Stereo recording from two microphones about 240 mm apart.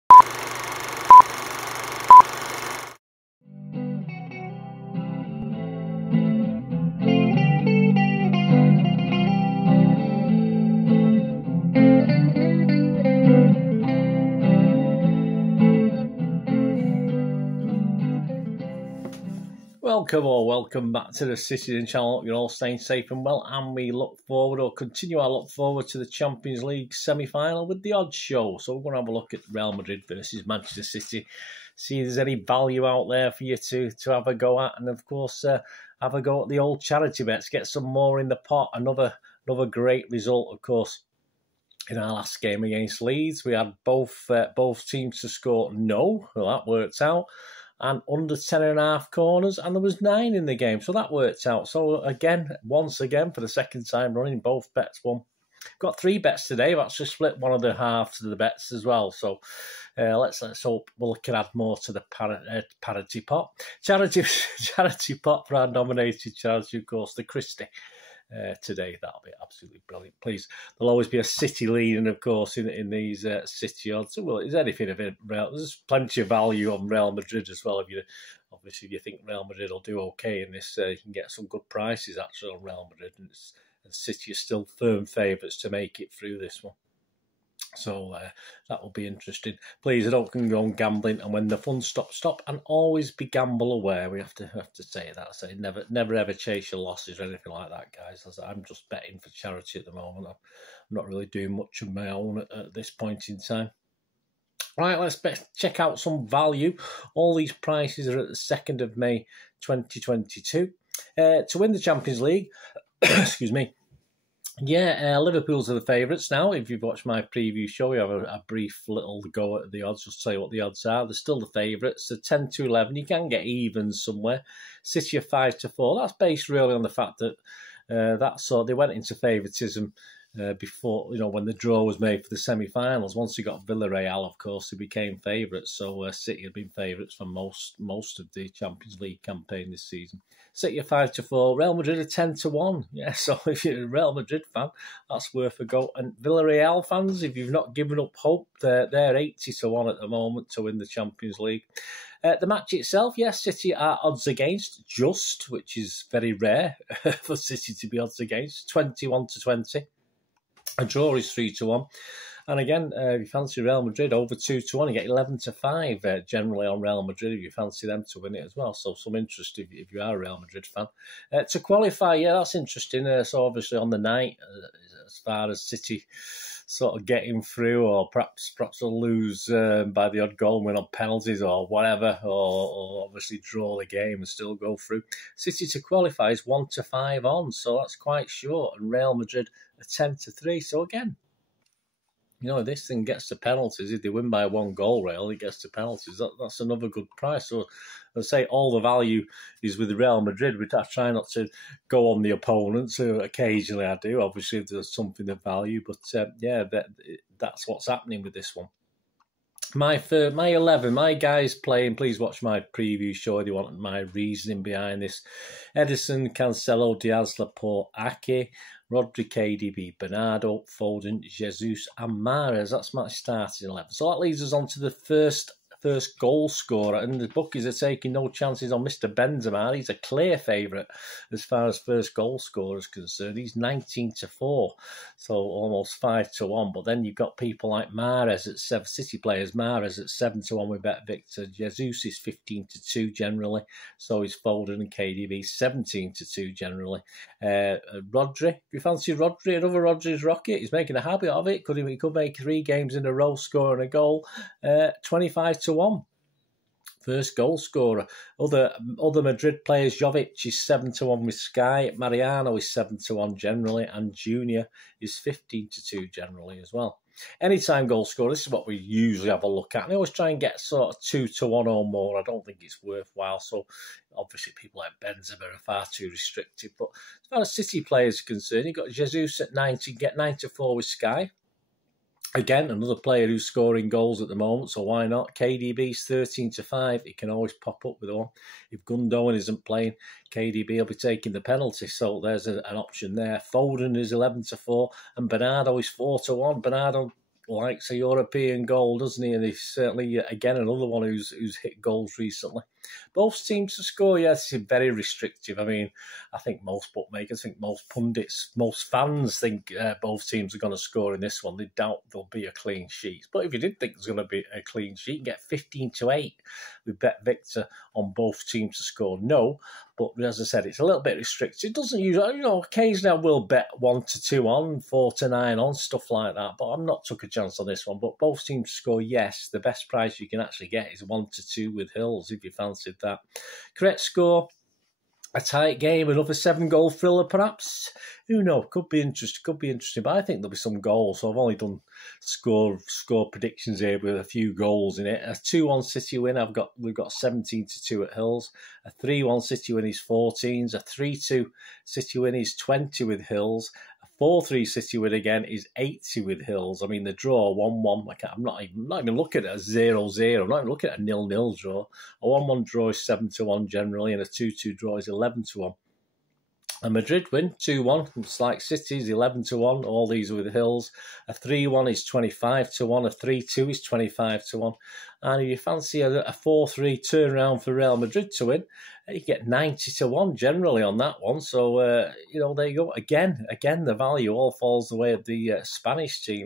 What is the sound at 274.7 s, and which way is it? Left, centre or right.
Speech, centre.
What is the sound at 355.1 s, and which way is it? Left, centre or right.
Speech, centre.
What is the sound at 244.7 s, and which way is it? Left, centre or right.
Speech, centre.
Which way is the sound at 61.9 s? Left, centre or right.
Centre.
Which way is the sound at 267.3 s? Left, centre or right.
Centre.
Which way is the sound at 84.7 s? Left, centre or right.
Centre.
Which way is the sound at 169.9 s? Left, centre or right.
Centre.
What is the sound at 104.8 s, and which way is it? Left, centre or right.
Speech, centre.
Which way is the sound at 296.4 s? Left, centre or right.
Centre.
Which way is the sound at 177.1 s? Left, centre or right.
Centre.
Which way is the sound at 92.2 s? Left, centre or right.
Centre.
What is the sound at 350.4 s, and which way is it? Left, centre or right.
Speech, centre.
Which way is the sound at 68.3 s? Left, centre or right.
Centre.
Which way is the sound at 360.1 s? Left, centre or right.
Centre.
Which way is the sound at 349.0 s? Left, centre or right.
Centre.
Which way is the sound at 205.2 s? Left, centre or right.
Centre.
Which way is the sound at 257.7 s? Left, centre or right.
Centre.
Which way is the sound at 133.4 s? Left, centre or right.
Centre.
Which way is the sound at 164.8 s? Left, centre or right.
Centre.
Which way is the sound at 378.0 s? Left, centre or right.
Centre.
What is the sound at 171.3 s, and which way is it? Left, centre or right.
Speech, centre.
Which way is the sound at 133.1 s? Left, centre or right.
Left.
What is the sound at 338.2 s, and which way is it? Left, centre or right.
Speech, centre.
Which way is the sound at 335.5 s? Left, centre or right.
Centre.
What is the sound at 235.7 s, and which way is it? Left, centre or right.
Speech, centre.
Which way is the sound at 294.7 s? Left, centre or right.
Centre.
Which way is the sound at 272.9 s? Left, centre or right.
Centre.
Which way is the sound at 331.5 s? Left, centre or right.
Centre.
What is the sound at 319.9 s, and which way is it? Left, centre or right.
Speech, centre.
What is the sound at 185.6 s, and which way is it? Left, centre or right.
Speech, centre.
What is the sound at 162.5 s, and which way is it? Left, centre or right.
Speech, centre.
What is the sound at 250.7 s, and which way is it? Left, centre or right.
Speech, centre.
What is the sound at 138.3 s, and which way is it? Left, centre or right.
Speech, centre.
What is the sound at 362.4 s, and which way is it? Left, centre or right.
Speech, centre.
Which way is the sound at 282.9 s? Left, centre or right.
Centre.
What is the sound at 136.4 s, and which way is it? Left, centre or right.
Speech, centre.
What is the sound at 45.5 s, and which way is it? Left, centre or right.
Speech, centre.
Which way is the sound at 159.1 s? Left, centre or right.
Centre.